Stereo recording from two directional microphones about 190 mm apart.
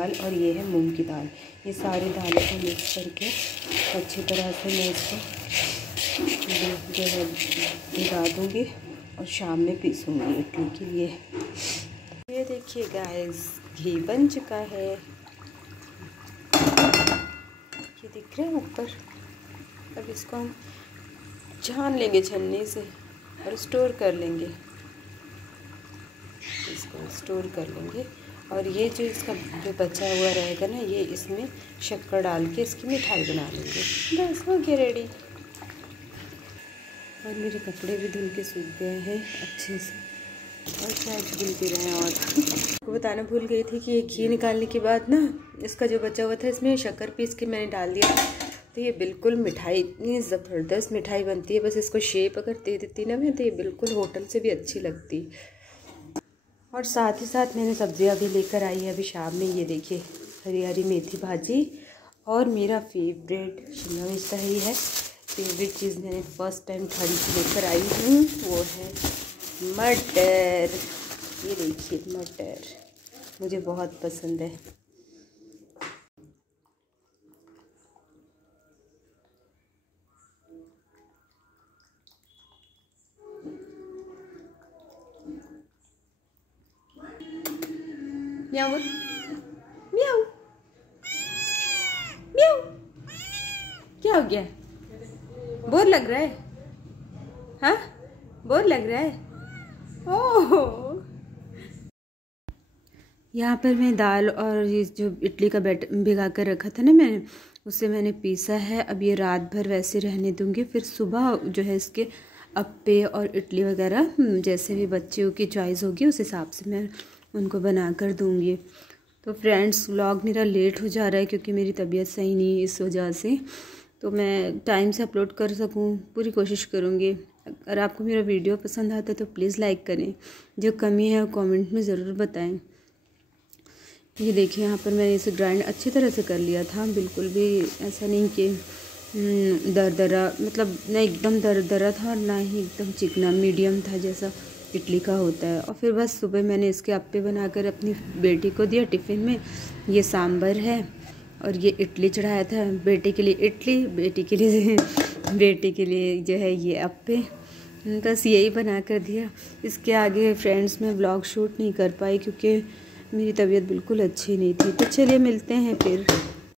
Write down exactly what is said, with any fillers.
दाल और ये है मूंग की दाल। ये सारी दालों को मिक्स करके अच्छी तरह से मैं इसको जो है भिगा दूँगी और शाम में पीसूँगी इडली के लिए। ये देखिए गाइस, घी बन चुका है। ये दिख रहे हैं ऊपर। अब इसको हम छान लेंगे छन्नी से और स्टोर कर लेंगे। इसको स्टोर कर लेंगे और ये जो इसका जो बचा हुआ रहेगा ना, ये इसमें शक्कर डाल के इसकी मिठाई बना लेंगे। बस हो गया रेडी। और मेरे कपड़े भी धुल के सूख गए हैं अच्छे से और चाय धुल के रहे हैं। और आपको बताना भूल गई थी कि ये घी निकालने के बाद ना इसका जो बचा हुआ था इसमें शक्कर पीस के मैंने डाल दिया, तो ये बिल्कुल मिठाई इतनी ज़बरदस्त मिठाई बनती है। बस इसको शेप अगर दे देती ना मैं, तो ये बिल्कुल होटल से भी अच्छी लगती। और साथ ही साथ मैंने सब्जियां भी लेकर आई है अभी शाम में। ये देखिए, हरी हरी मेथी भाजी और मेरा फेवरेट शिमला मिर्च का ही है। फेवरेट चीज़ मैंने फर्स्ट टाइम ठंड से लेकर आई हूँ, वो है मटर। ये देखिए मटर मुझे बहुत पसंद है। म्याऊ म्याऊ म्याऊ, क्या हो गया? बोर लग रहा है? हाँ, बोर लग रहा है? ओह, यहाँ पर मैं दाल और ये जो इडली का बैटर भिगा कर रखा था ना मैंने, उसे मैंने पीसा है। अब ये रात भर वैसे रहने दूँगी, फिर सुबह जो है इसके अप्पे और इडली वगैरह जैसे भी बच्चों की चॉइस होगी उस हिसाब से मैं उनको बना कर दूँगी। तो फ्रेंड्स, व्लॉग मेरा लेट हो जा रहा है क्योंकि मेरी तबीयत सही नहीं है, इस वजह से। तो मैं टाइम से अपलोड कर सकूं पूरी कोशिश करूँगी। अगर आपको मेरा वीडियो पसंद आता है तो प्लीज़ लाइक करें, जो कमी है वो कमेंट में ज़रूर बताएं। ये देखिए, यहाँ पर मैंने इसे ग्राइंड अच्छी तरह से कर लिया था, बिल्कुल भी ऐसा नहीं कि दरदरा, मतलब ना एकदम दरदरा था और ना ही एकदम चिकना, मीडियम था जैसा इडली का होता है। और फिर बस सुबह मैंने इसके अप्पे बनाकर अपनी बेटी को दिया टिफ़िन में। ये सांभर है और ये इडली चढ़ाया था, बेटे के लिए इडली, बेटी के लिए बेटे के लिए जो है ये अप्पे, बस यही बना कर दिया। इसके आगे फ्रेंड्स मैं व्लॉग शूट नहीं कर पाई क्योंकि मेरी तबीयत बिल्कुल अच्छी नहीं थी। तो चलिए मिलते हैं फिर।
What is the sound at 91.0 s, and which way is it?
Cat, 10° left (ahead or behind).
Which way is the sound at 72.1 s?
5° left (ahead or behind).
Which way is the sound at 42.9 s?
10° left (ahead or behind).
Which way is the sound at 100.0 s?
20° left (ahead or behind).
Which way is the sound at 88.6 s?
10° left (ahead or behind).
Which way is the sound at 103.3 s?
5° right (ahead or behind).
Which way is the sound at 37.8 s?
Centre (ahead or behind).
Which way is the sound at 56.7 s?
5° left (ahead or behind).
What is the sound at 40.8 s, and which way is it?
Speech, 5° left (ahead or behind).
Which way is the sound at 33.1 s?
10° left (ahead or behind).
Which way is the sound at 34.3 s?
5° right (ahead or behind).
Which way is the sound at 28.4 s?
Centre (ahead or behind).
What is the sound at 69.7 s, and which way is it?
Speech, centre (ahead or behind).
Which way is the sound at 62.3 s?
25° left (ahead or behind).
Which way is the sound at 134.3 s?
5° right (ahead or behind).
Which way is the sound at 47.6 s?
10° left (ahead or behind).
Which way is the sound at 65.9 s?
Centre (ahead or behind).